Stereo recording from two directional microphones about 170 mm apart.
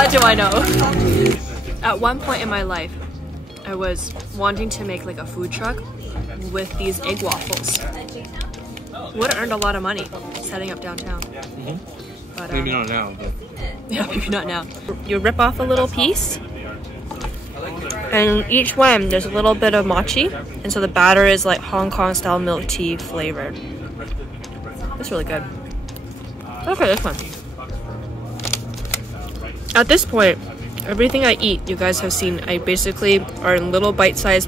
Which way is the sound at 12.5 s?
55° right (ahead or behind).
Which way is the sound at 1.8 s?
Centre (ahead or behind).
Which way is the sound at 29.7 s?
5° right (ahead or behind).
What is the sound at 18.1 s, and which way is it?
Speech, 15° left (ahead or behind).